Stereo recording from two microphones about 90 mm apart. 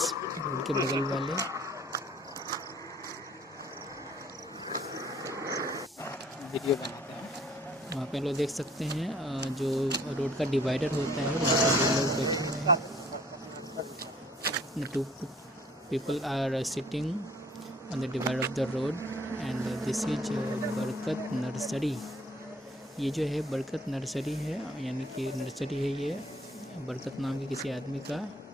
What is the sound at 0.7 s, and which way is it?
Speech, 45° right (ahead or behind).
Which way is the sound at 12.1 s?
40° right (ahead or behind).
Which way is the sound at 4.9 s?
40° right (ahead or behind).